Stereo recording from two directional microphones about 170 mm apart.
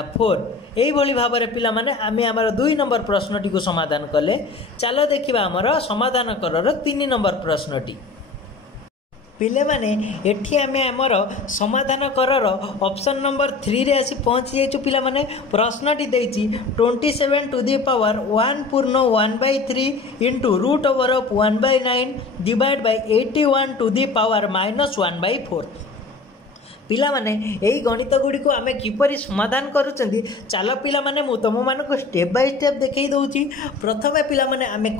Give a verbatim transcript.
Four यही भाव में पिला माने आमे आमर दुई नंबर प्रश्नटी को समाधान कले। चलो देखिबा आमर समाधान करर तीन नंबर प्रश्नटी। पिले माने एठी आमे आमर समाधान करर ऑप्शन नंबर थ्री रे आसी पहुंची जाइछु। पिला माने प्रश्नटी देछि twenty seven to the power one पूर्ण one by three into root over of one by nine divide by eighty one two the power minus one by four. पिला माने यही गणित गुड़ी को आमे किपरि समाधान करूचंदी। चलो पिला माने मु तुम मानको स्टेप बाय स्टेप देखै दउची। प्रथमे पिला माने आमे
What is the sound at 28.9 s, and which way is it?
Speech, 10° left (ahead or behind).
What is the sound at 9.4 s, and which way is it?
A man's voice, 45° left (ahead or behind).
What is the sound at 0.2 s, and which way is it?
A man's voice, 35° left (ahead or behind).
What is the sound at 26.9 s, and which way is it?
A woman's voice, 25° left (ahead or behind).